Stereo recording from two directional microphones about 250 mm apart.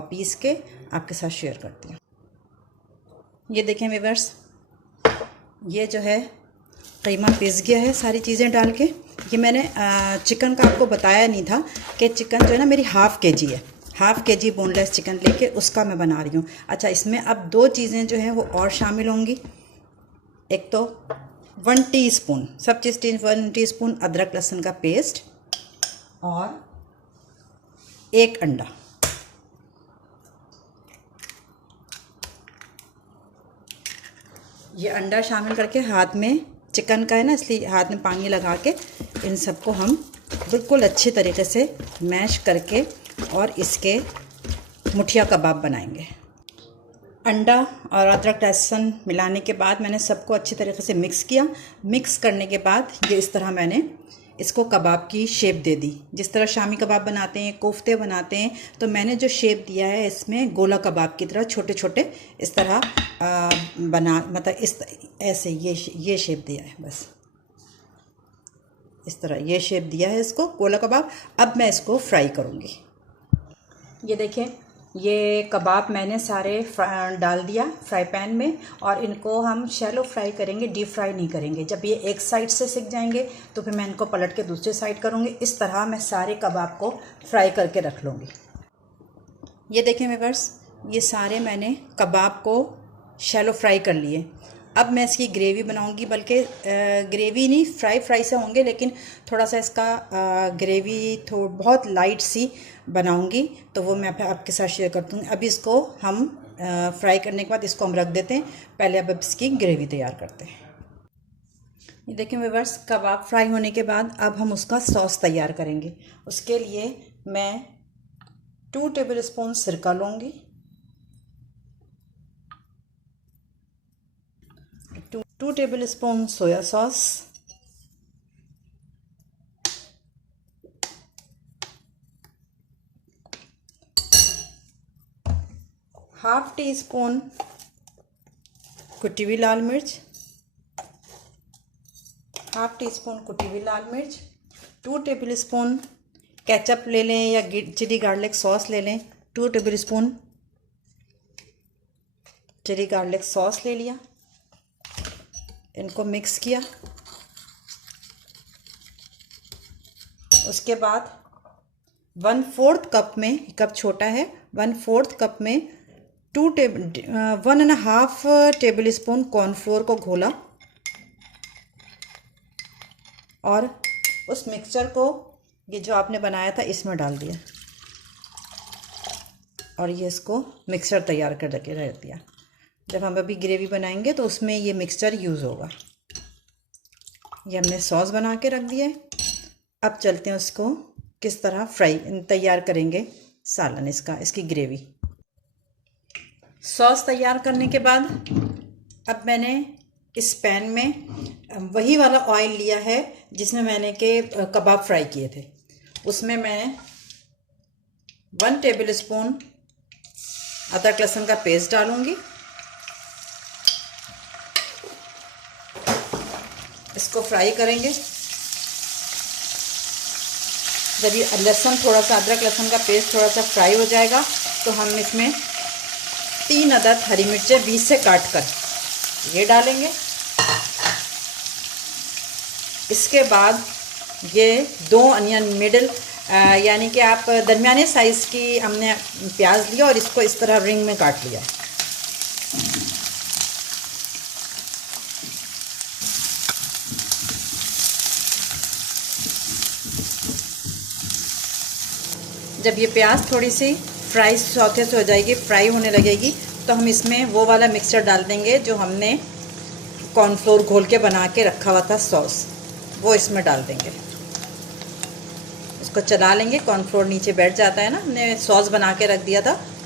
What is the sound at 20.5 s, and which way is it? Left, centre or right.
Speech, right.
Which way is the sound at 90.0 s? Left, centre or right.
Right.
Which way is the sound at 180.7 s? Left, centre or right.
Right.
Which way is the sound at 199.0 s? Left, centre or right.
Right.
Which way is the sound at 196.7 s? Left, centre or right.
Right.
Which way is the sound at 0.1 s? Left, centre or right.
Right.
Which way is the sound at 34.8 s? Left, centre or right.
Right.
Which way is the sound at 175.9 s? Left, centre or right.
Right.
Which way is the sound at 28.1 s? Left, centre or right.
Right.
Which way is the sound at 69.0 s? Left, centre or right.
Right.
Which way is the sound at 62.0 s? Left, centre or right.
Right.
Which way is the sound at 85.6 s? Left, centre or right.
Centre.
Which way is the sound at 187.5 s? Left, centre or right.
Right.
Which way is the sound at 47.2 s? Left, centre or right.
Right.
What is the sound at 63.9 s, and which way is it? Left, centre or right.
Speech, right.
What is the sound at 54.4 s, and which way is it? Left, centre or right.
Dishes, right.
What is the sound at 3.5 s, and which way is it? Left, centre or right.
Speech, right.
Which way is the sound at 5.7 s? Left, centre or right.
Right.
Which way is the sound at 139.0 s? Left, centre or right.
Right.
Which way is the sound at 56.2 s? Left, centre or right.
Right.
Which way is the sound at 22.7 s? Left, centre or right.
Right.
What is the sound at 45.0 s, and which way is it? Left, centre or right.
Speech, right.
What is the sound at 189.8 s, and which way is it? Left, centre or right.
A woman's voice, right.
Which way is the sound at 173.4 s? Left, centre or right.
Right.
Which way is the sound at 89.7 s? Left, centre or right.
Right.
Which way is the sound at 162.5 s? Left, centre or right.
Right.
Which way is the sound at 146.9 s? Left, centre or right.
Right.